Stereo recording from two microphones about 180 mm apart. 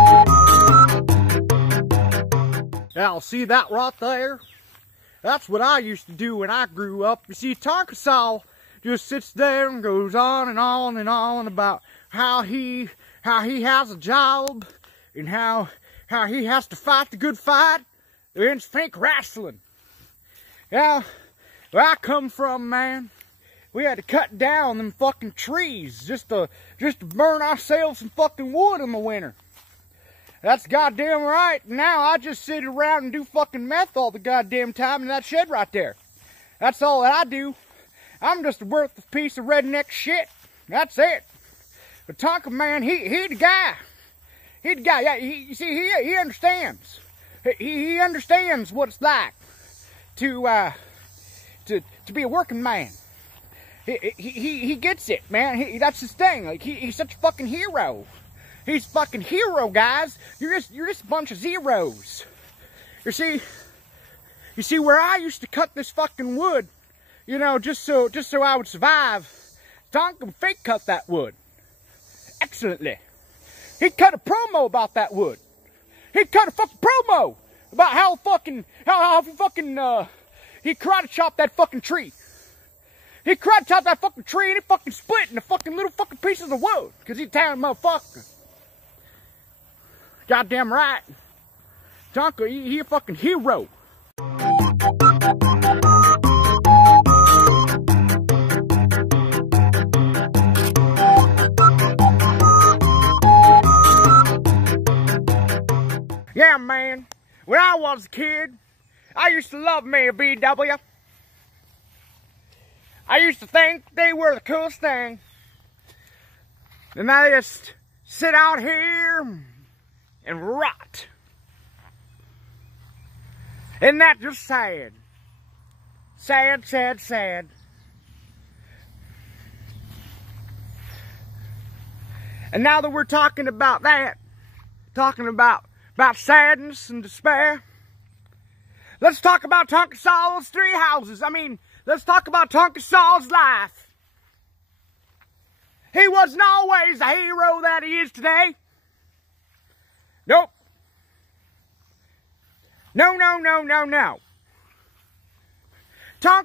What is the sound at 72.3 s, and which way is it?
Speech, 10° left (ahead or behind).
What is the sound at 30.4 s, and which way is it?
Speech, 10° left (ahead or behind).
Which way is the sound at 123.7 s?
10° left (ahead or behind).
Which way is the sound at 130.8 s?
Centre (ahead or behind).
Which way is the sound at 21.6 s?
10° left (ahead or behind).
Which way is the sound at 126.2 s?
15° left (ahead or behind).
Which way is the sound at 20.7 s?
20° left (ahead or behind).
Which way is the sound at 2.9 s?
15° left (ahead or behind).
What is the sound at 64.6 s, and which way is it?
Speech, 20° left (ahead or behind).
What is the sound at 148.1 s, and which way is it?
A man's voice, 15° left (ahead or behind).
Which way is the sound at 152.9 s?
15° left (ahead or behind).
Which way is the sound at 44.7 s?
10° left (ahead or behind).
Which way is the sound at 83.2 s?
5° left (ahead or behind).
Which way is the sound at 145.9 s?
15° left (ahead or behind).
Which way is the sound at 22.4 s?
15° left (ahead or behind).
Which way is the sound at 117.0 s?
10° left (ahead or behind).